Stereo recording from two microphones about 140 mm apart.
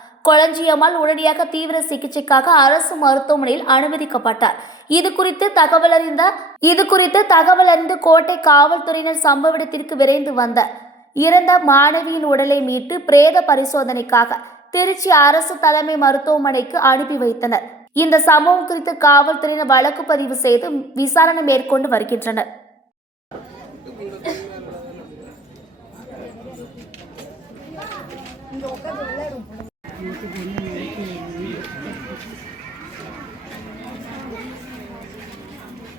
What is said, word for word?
கொளஞ்சியம்மாள் உடனடியாக தீவிர சிகிச்சைக்காக அரசு மருத்துவமனையில் அனுமதிக்கப்பட்டார். இது குறித்து தகவல் அறிந்த இது குறித்து தகவல் அறிந்து கோட்டை காவல்துறையினர் சம்பவ இடத்திற்கு விரைந்து வந்த இறந்த மாணவியின் உடலை மீட்டு பிரேத பரிசோதனைக்காக திருச்சி அரசு தலைமை மருத்துவமனைக்கு அனுப்பி வைத்தனர். இந்த சம்பவம் குறித்து காவல்துறையினர் வழக்கு பதிவு செய்து விசாரணை மேற்கொண்டு வருகின்றனர்.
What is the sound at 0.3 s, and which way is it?
A woman's voice, 30° left (ahead or behind).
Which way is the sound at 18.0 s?
20° left (ahead or behind).